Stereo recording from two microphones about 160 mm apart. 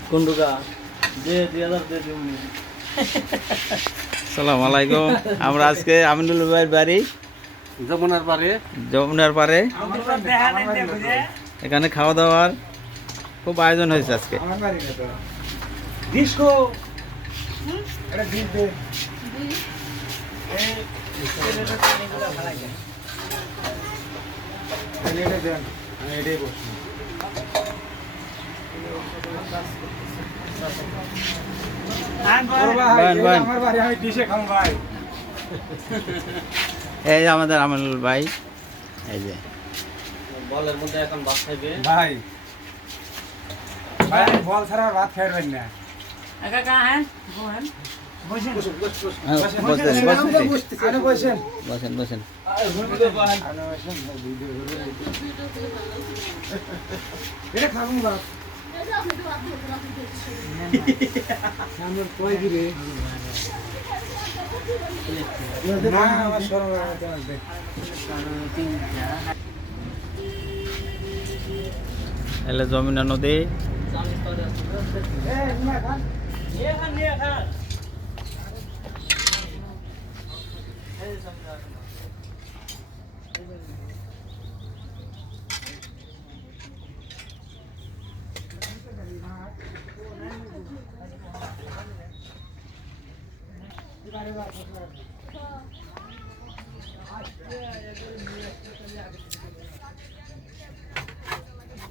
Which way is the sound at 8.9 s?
5° left (ahead or behind).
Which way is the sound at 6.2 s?
20° right (ahead or behind).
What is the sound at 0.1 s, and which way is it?
Speech, 25° left (ahead or behind).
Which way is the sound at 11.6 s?
5° left (ahead or behind).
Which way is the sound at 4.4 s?
Centre (ahead or behind).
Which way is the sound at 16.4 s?
10° right (ahead or behind).